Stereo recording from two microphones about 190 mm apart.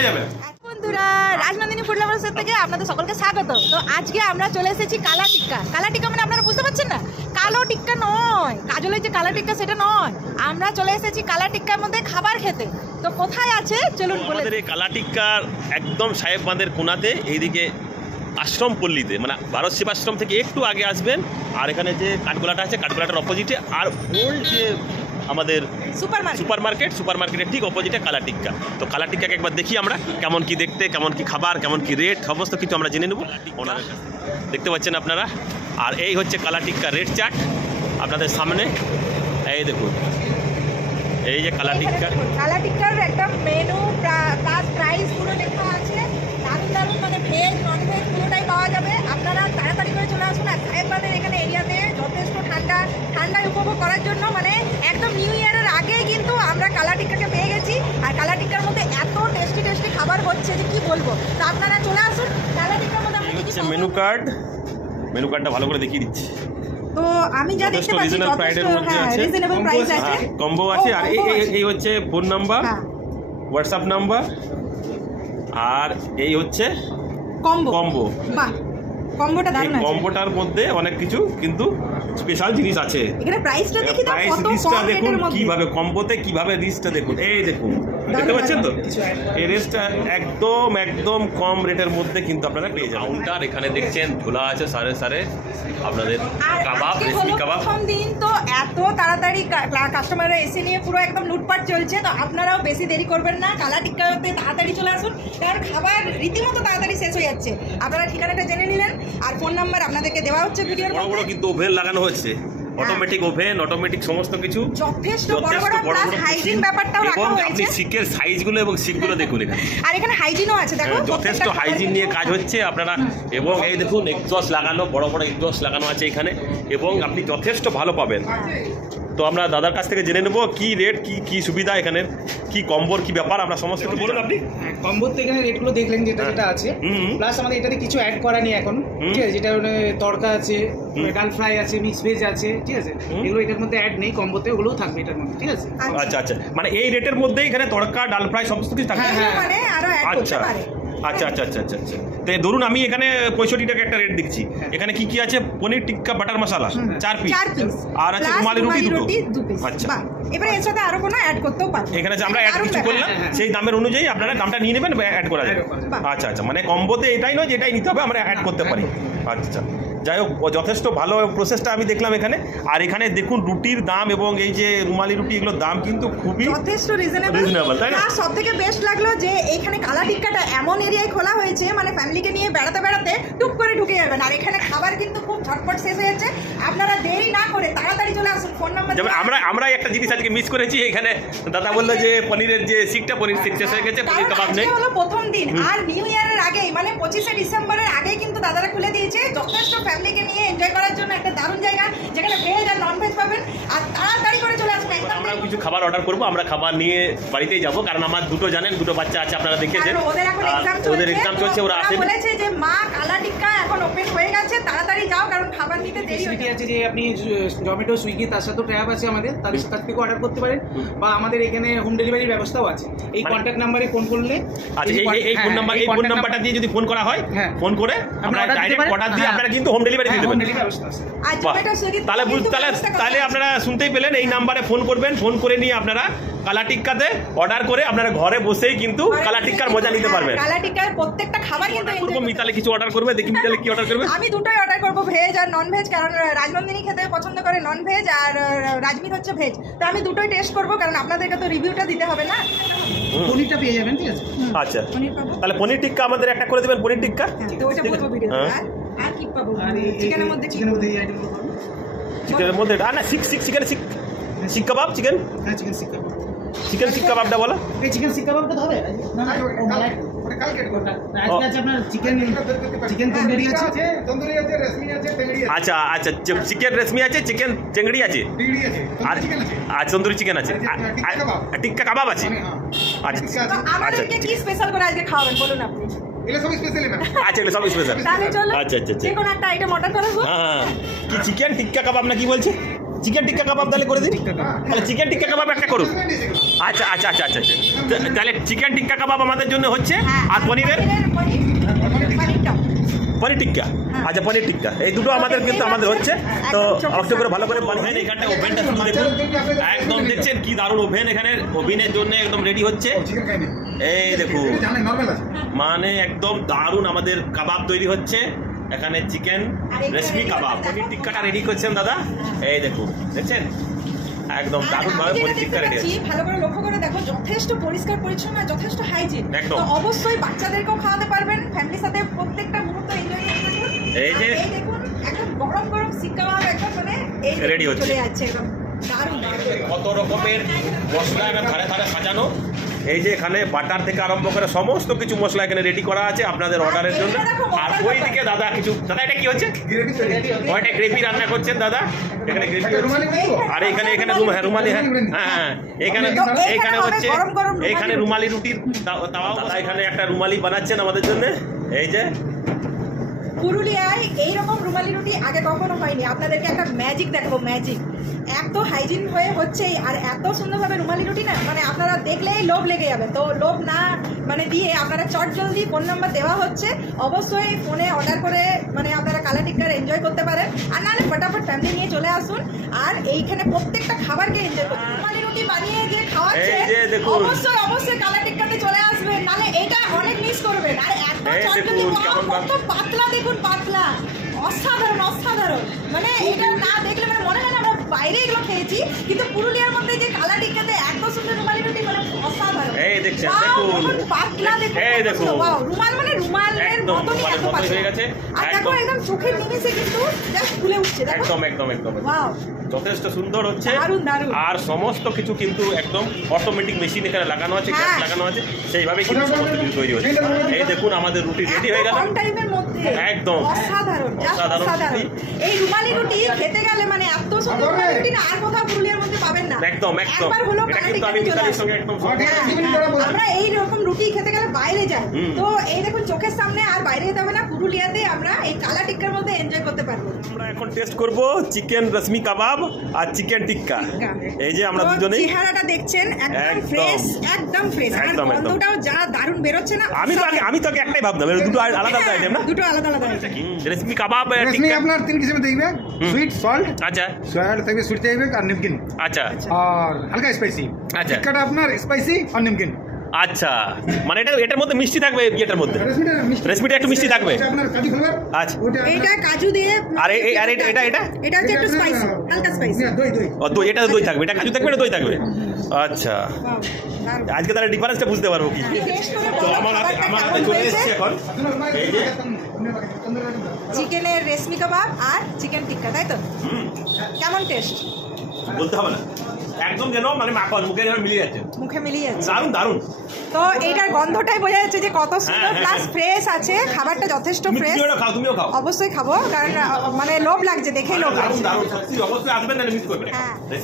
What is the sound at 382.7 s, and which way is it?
A woman's voice, 15° right (ahead or behind).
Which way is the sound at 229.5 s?
10° left (ahead or behind).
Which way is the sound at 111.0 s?
10° right (ahead or behind).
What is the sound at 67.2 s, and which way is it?
A woman's voice, centre (ahead or behind).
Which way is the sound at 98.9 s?
10° left (ahead or behind).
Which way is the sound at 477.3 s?
15° right (ahead or behind).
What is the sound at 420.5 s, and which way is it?
A man's voice, 10° right (ahead or behind).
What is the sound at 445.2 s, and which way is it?
A woman's voice, 70° left (ahead or behind).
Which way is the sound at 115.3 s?
10° right (ahead or behind).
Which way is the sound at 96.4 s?
10° right (ahead or behind).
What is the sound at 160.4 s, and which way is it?
A man's voice, centre (ahead or behind).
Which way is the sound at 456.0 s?
10° left (ahead or behind).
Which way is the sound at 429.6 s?
10° right (ahead or behind).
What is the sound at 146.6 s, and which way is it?
A man's voice, 10° left (ahead or behind).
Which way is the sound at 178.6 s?
30° left (ahead or behind).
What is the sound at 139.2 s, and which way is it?
Speech, 50° left (ahead or behind).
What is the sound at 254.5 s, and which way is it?
A woman's voice, 10° left (ahead or behind).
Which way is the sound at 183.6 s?
15° left (ahead or behind).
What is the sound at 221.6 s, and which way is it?
A man's voice, 20° left (ahead or behind).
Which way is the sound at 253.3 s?
60° left (ahead or behind).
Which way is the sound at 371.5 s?
15° right (ahead or behind).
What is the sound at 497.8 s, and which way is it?
A man's voice, 25° left (ahead or behind).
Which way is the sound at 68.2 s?
15° right (ahead or behind).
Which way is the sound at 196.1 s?
15° left (ahead or behind).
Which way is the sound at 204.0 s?
20° left (ahead or behind).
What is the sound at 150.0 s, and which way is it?
A man's voice, 10° left (ahead or behind).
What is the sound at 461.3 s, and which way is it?
A man's voice, 10° left (ahead or behind).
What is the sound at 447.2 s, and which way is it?
Speech, 65° left (ahead or behind).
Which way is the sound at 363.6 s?
20° right (ahead or behind).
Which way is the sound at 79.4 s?
Centre (ahead or behind).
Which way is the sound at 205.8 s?
10° left (ahead or behind).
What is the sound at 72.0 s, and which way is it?
A woman's voice, 15° right (ahead or behind).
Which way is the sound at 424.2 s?
10° right (ahead or behind).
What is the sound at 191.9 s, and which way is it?
Speech, 20° left (ahead or behind).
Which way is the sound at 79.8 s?
15° right (ahead or behind).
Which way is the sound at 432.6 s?
20° right (ahead or behind).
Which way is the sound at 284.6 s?
5° left (ahead or behind).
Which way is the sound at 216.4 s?
40° left (ahead or behind).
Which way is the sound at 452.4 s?
65° left (ahead or behind).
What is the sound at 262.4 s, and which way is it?
A woman's voice, 10° left (ahead or behind).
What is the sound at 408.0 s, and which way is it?
A man's voice, 10° right (ahead or behind).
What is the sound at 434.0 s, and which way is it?
A woman's voice, 20° right (ahead or behind).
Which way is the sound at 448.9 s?
60° left (ahead or behind).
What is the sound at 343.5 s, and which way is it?
A man's voice, 15° right (ahead or behind).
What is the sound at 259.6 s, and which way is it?
Speech, 65° left (ahead or behind).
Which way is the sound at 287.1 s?
10° left (ahead or behind).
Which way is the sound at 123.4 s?
20° left (ahead or behind).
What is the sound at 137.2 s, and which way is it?
Speech, 50° left (ahead or behind).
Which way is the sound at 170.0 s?
15° right (ahead or behind).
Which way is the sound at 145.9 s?
25° left (ahead or behind).